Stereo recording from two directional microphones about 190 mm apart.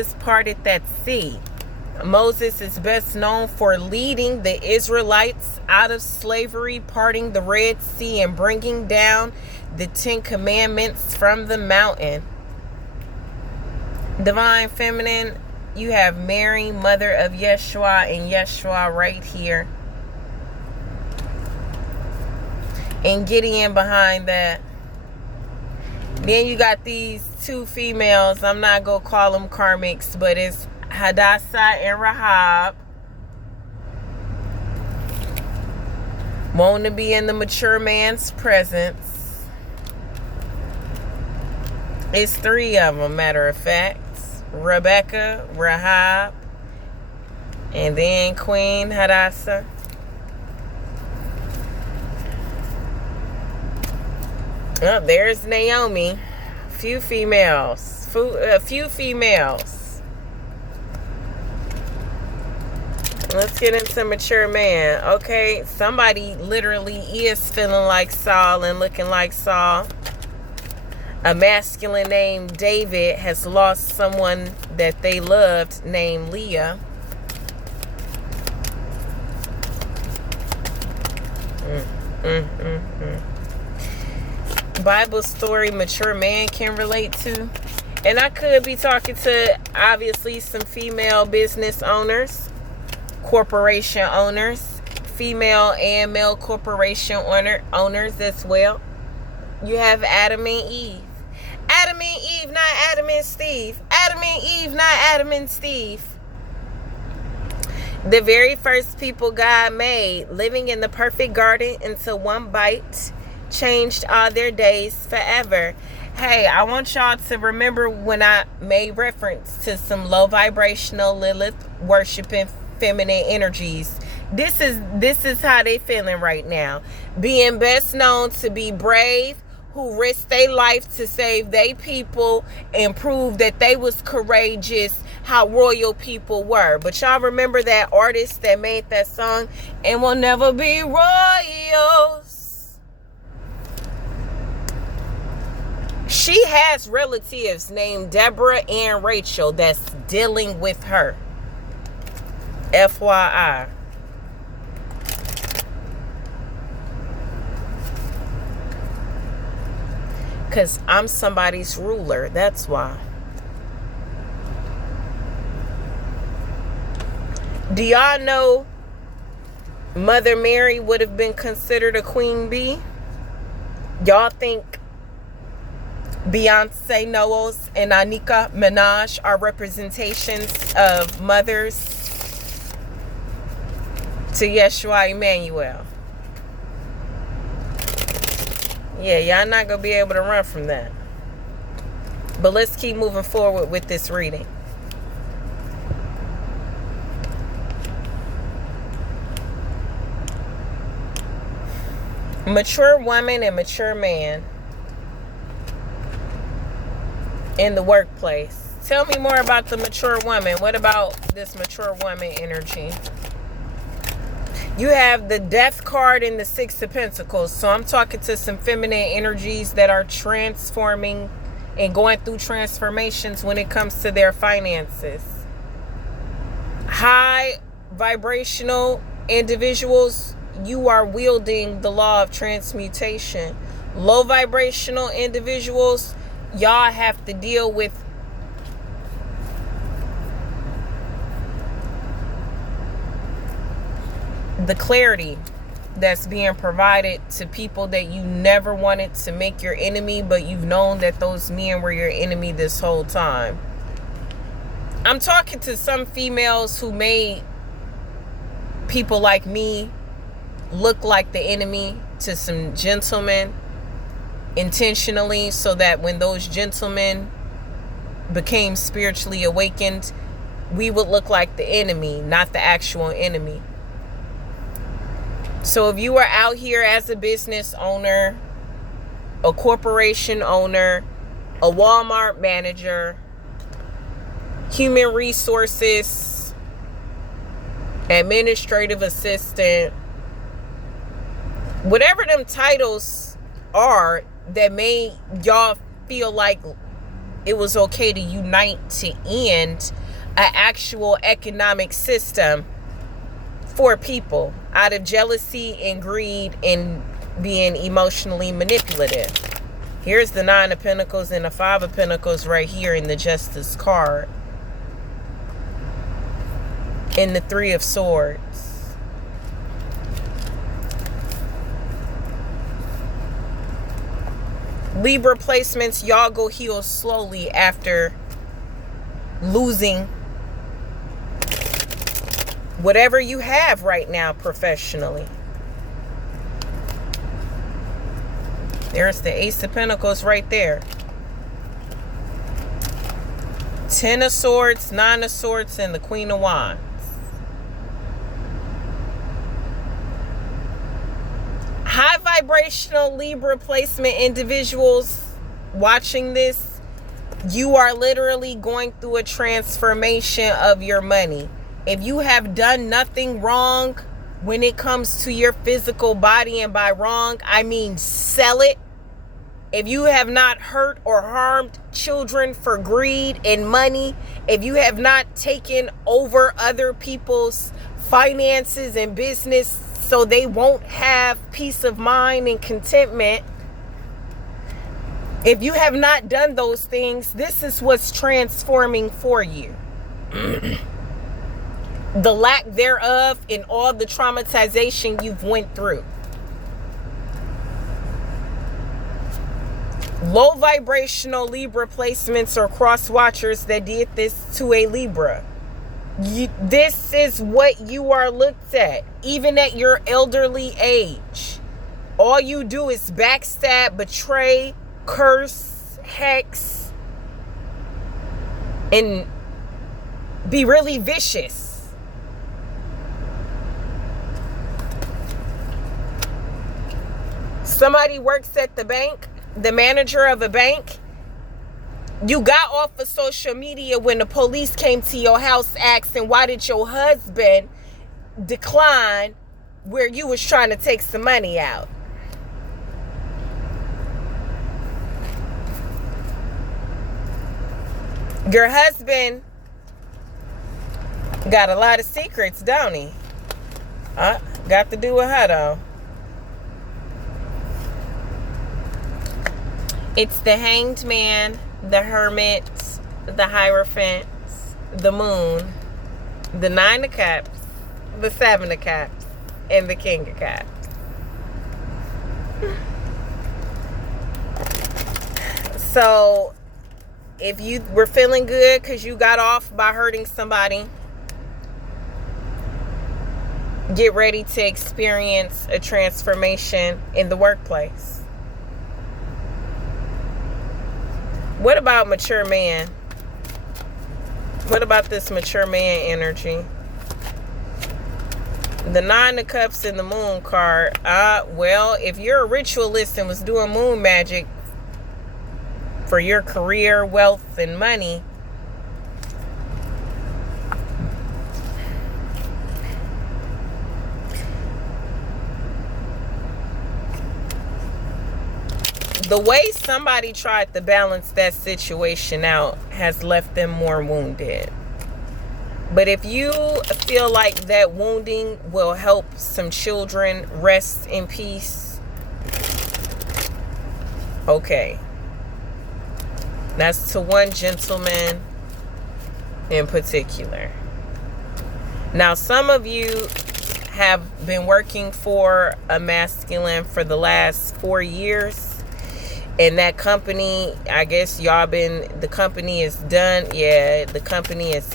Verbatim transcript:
parted that sea. Moses is best known for leading the Israelites out of slavery, parting the Red Sea, and bringing down the Ten Commandments from the mountain. Divine Feminine, you have Mary, mother of Yeshua, and Yeshua right here. And Gideon behind that. Then you got these two females. I'm not going to call them karmics, but it's Hadassah and Rahab. Want to be in the mature man's presence. It's three of them, matter of fact. Rebecca, Rahab, and then Queen Hadassah. Oh, there's Naomi. Few females. A few females. Let's get into mature man. Okay, somebody literally is feeling like Saul and looking like Saul. A masculine named David has lost someone that they loved named Leah. Mm, mm, mm, mm. Bible story mature man can relate to. And I could be talking to obviously some female business owners, corporation owners, female and male corporation owner, owners as well. You have Adam and Eve. Adam and Eve, not Adam and Steve. Adam and Eve, not Adam and Steve. The very first people God made, living in the perfect garden until one bite changed all their days forever. Hey, I want y'all to remember when I made reference to some low vibrational Lilith worshiping feminine energies. This is this is how they feeling right now. Being best known to be brave, who risked their life to save their people and prove that they was courageous, how royal people were. But y'all remember that artist that made that song, and we'll never be royals. She has relatives named Deborah and Rachel that's dealing with her. F Y I. Because I'm somebody's ruler. That's why. Do y'all know Mother Mary would have been considered a queen bee? Y'all think Beyonce Knowles and Anika Minaj are representations of mothers to Yeshua Emmanuel? Yeah, y'all not going to be able to run from that. But let's keep moving forward with this reading. Mature woman and mature man in the workplace. Tell me more about the mature woman. What about this mature woman energy? You have the Death card and the Six of Pentacles. So I'm talking to some feminine energies that are transforming and going through transformations when it comes to their finances. High vibrational individuals, you are wielding the law of transmutation. Low vibrational individuals, y'all have to deal with the clarity that's being provided to people that you never wanted to make your enemy, but you've known that those men were your enemy this whole time. I'm talking to some females who made people like me look like the enemy to some gentlemen intentionally, so that when those gentlemen became spiritually awakened, we would look like the enemy, not the actual enemy. So if you are out here as a business owner, a corporation owner, a Walmart manager, human resources, administrative assistant, whatever them titles are that made y'all feel like it was okay to unite to end an actual economic system for people out of jealousy and greed and being emotionally manipulative. Here's the Nine of Pentacles and the Five of Pentacles right here in the Justice card. And the Three of Swords. Libra placements, y'all go heal slowly after losing whatever you have right now professionally. There's the Ace of Pentacles right there. Ten of Swords, Nine of Swords, and the Queen of Wands. High vibrational Libra placement individuals watching this, you are literally going through a transformation of your money. If you have done nothing wrong when it comes to your physical body, and by wrong, I mean sell it. If you have not hurt or harmed children for greed and money, if you have not taken over other people's finances and business so they won't have peace of mind and contentment, if you have not done those things, this is what's transforming for you. The lack thereof and all the traumatization you've went through. Low vibrational Libra placements or cross watchers that did this to a Libra. You, this is what you are looked at, even at your elderly age. All you do is backstab, betray, curse, hex, and be really vicious. Somebody works at the bank, the manager of a bank. You got off of social media when the police came to your house asking why did your husband decline where you was trying to take some money out. Your husband got a lot of secrets, don't he? Uh, got to do with her though. It's the Hanged Man, the Hermit, the Hierophant, the Moon, the Nine of Cups, the Seven of Cups, and the King of Cups. So, if you were feeling good because you got off by hurting somebody, get ready to experience a transformation in the workplace. What about mature man? What about this mature man energy? The Nine of Cups and the Moon card. Uh, well, if you're a ritualist and was doing moon magic for your career, wealth, and money, the way somebody tried to balance that situation out has left them more wounded. But if you feel like that wounding will help some children rest in peace, okay. That's to one gentleman in particular. Now, some of you have been working for a masculine for the last four years. And that company, I guess y'all been, the company is done. Yeah, the company is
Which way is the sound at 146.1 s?
20° left (ahead or behind).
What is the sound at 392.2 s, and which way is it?
Speech, 25° left (ahead or behind).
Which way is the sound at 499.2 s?
15° left (ahead or behind).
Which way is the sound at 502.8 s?
15° left (ahead or behind).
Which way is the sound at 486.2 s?
20° left (ahead or behind).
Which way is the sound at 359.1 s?
Centre (ahead or behind).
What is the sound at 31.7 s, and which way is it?
Speech, 15° left (ahead or behind).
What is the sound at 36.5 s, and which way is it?
Speech, 15° left (ahead or behind).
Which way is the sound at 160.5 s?
25° left (ahead or behind).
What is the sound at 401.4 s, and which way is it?
Speech, centre (ahead or behind).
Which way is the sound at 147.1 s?
30° left (ahead or behind).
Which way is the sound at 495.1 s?
15° left (ahead or behind).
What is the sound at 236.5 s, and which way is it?
Speech, 20° left (ahead or behind).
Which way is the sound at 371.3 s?
25° left (ahead or behind).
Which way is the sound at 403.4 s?
20° left (ahead or behind).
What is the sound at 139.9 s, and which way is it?
Speech, 25° left (ahead or behind).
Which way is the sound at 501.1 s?
Centre (ahead or behind).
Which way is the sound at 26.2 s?
20° left (ahead or behind).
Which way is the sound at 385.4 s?
25° left (ahead or behind).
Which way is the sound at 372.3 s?
5° left (ahead or behind).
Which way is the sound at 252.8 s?
15° left (ahead or behind).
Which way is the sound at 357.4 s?
Centre (ahead or behind).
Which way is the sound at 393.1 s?
25° left (ahead or behind).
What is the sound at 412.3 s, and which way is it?
A woman's voice, centre (ahead or behind).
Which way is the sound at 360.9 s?
15° left (ahead or behind).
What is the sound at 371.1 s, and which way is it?
Speech, 5° left (ahead or behind).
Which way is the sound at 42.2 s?
15° left (ahead or behind).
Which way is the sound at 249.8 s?
20° left (ahead or behind).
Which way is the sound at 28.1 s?
20° left (ahead or behind).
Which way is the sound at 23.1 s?
20° left (ahead or behind).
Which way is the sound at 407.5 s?
20° left (ahead or behind).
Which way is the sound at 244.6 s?
20° left (ahead or behind).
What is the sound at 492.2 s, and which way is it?
Speech, 15° left (ahead or behind).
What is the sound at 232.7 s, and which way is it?
Speech, centre (ahead or behind).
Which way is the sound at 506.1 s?
10° left (ahead or behind).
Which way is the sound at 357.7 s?
20° left (ahead or behind).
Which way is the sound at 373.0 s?
25° left (ahead or behind).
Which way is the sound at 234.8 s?
Centre (ahead or behind).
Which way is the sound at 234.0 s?
20° left (ahead or behind).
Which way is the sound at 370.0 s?
25° left (ahead or behind).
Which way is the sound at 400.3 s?
20° left (ahead or behind).